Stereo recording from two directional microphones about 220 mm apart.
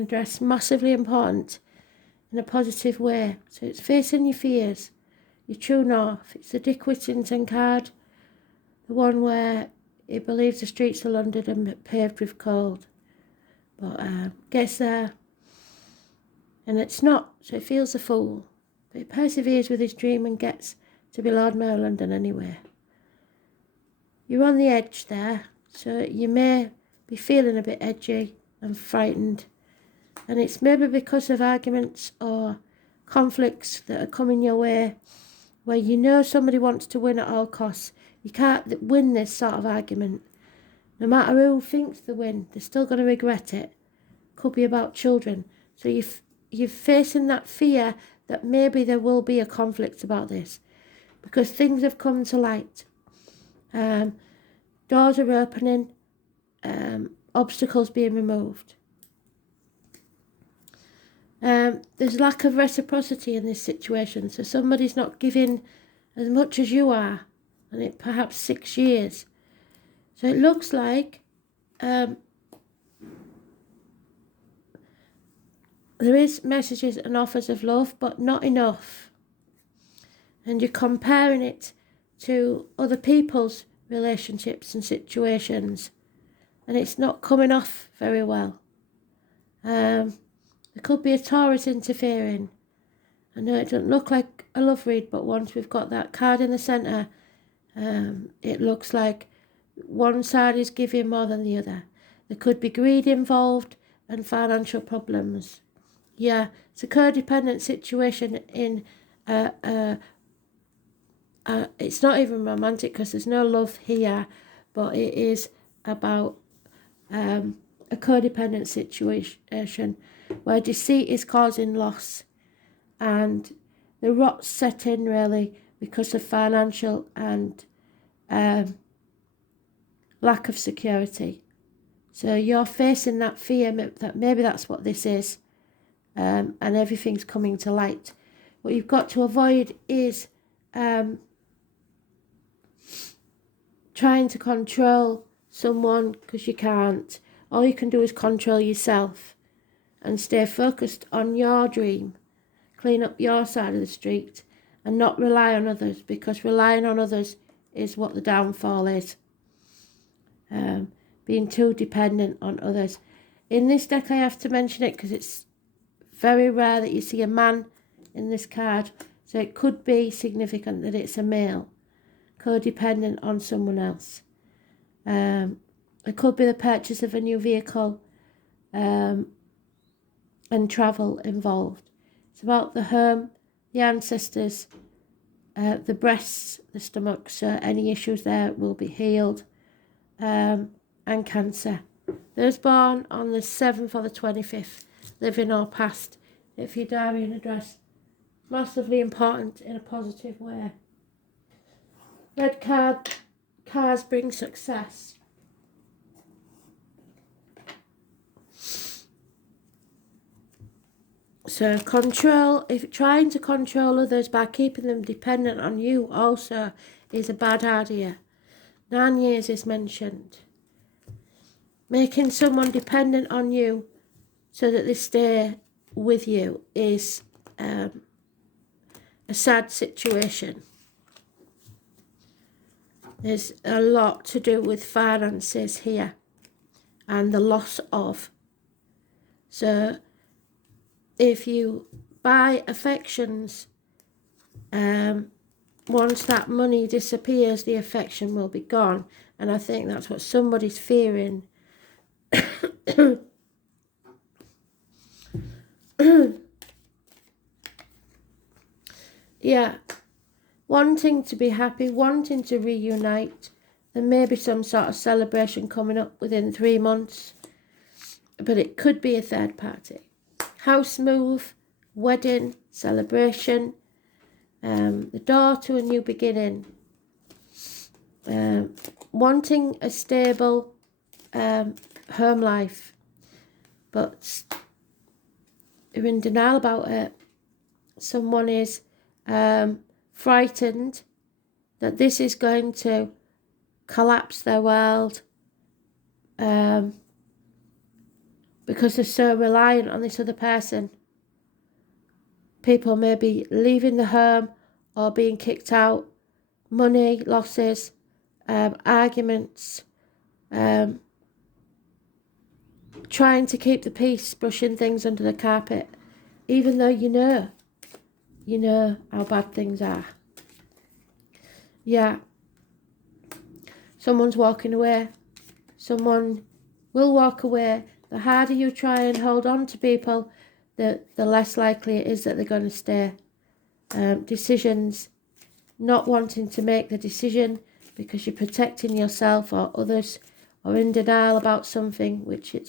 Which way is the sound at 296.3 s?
45° left (ahead or behind).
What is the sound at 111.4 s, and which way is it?
A woman's voice, 50° left (ahead or behind).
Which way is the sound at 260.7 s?
45° left (ahead or behind).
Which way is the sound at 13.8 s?
45° left (ahead or behind).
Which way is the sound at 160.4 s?
40° left (ahead or behind).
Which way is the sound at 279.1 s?
45° left (ahead or behind).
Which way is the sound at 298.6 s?
40° left (ahead or behind).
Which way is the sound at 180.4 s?
40° left (ahead or behind).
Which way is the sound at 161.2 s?
40° left (ahead or behind).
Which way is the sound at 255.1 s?
50° left (ahead or behind).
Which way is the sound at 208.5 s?
50° left (ahead or behind).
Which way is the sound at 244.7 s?
50° left (ahead or behind).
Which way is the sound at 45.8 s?
45° left (ahead or behind).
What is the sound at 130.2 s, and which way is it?
Speech, 40° left (ahead or behind).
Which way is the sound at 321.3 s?
40° left (ahead or behind).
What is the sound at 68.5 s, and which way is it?
Speech, 45° left (ahead or behind).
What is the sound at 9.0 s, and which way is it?
Speech, 45° left (ahead or behind).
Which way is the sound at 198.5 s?
45° left (ahead or behind).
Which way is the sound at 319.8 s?
40° left (ahead or behind).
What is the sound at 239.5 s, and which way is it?
Speech, 50° left (ahead or behind).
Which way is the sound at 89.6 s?
45° left (ahead or behind).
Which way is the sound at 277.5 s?
45° left (ahead or behind).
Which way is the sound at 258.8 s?
45° left (ahead or behind).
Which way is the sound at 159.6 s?
40° left (ahead or behind).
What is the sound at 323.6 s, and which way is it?
Speech, 40° left (ahead or behind).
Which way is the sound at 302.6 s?
40° left (ahead or behind).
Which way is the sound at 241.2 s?
50° left (ahead or behind).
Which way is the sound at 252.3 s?
50° left (ahead or behind).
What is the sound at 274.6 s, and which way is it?
A woman's voice, 45° left (ahead or behind).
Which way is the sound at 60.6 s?
45° left (ahead or behind).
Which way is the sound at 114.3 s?
50° left (ahead or behind).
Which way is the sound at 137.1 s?
40° left (ahead or behind).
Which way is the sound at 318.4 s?
40° left (ahead or behind).